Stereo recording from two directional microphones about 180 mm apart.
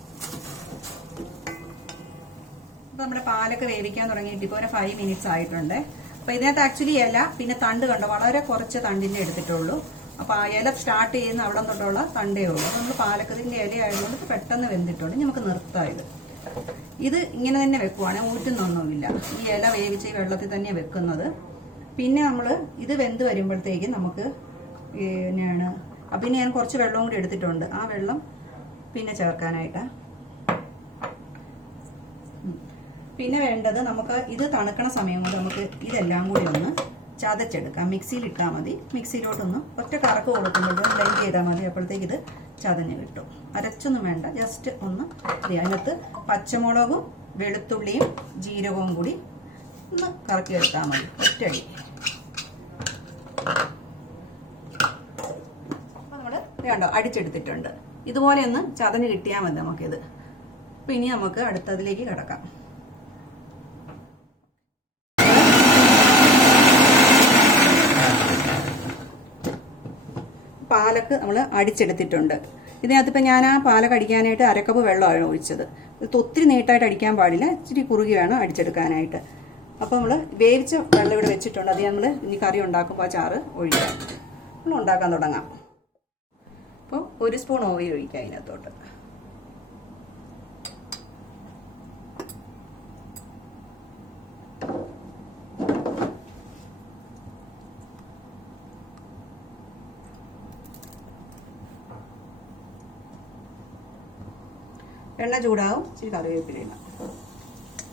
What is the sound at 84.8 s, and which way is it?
A woman's voice, 55° left (ahead or behind).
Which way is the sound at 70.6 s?
55° left (ahead or behind).